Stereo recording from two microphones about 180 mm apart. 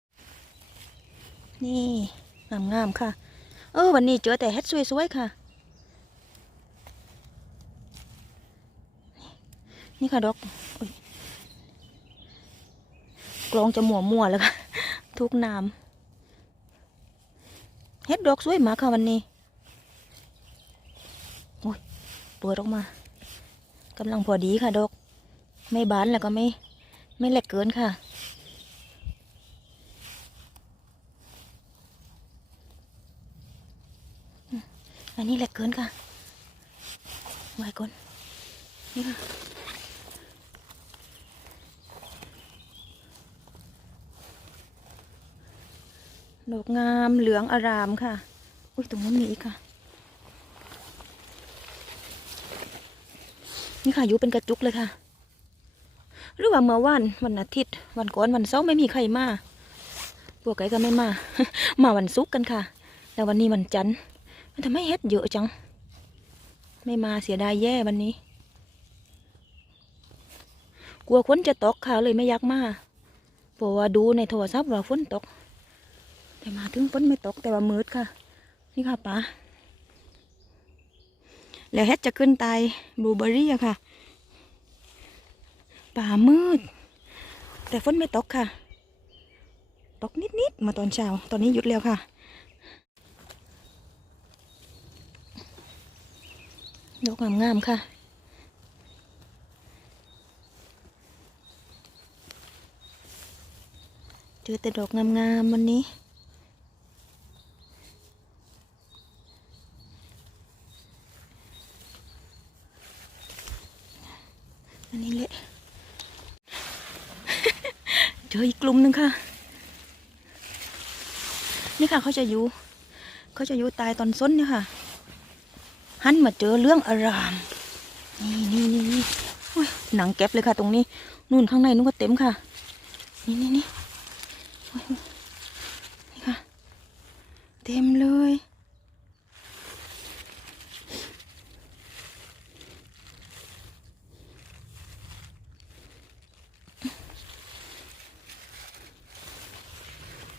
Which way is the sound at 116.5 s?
Centre (ahead or behind).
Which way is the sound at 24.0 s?
5° right (ahead or behind).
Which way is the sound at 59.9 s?
15° right (ahead or behind).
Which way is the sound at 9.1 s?
Centre (ahead or behind).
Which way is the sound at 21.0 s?
45° right (ahead or behind).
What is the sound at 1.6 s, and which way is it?
Speech, 5° right (ahead or behind).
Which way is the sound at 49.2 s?
5° right (ahead or behind).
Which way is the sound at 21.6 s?
5° right (ahead or behind).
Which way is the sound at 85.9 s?
5° left (ahead or behind).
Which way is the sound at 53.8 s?
Centre (ahead or behind).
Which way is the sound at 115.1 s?
Centre (ahead or behind).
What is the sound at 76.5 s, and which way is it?
Speech, 5° right (ahead or behind).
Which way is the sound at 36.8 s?
45° right (ahead or behind).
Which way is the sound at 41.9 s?
40° right (ahead or behind).